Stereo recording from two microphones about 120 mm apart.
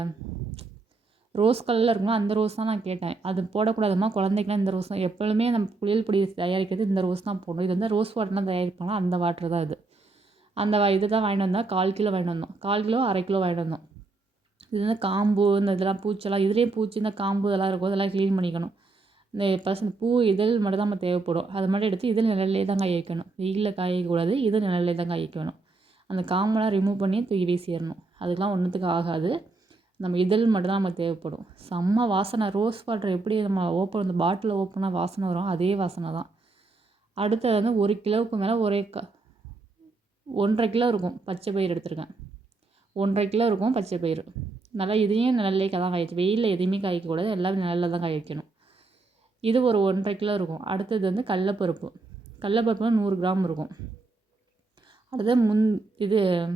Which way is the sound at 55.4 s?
30° right (ahead or behind).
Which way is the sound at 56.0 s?
45° right (ahead or behind).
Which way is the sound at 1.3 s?
50° right (ahead or behind).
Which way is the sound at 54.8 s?
40° right (ahead or behind).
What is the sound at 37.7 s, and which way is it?
Speech, 55° right (ahead or behind).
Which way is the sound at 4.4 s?
60° right (ahead or behind).